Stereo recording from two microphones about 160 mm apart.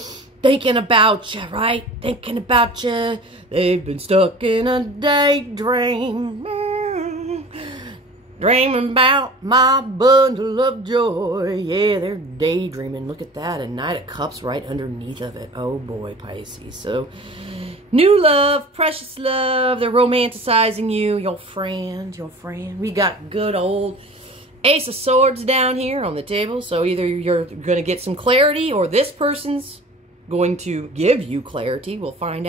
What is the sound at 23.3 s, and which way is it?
Speech, 40° right (ahead or behind).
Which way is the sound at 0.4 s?
30° right (ahead or behind).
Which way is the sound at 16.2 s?
30° right (ahead or behind).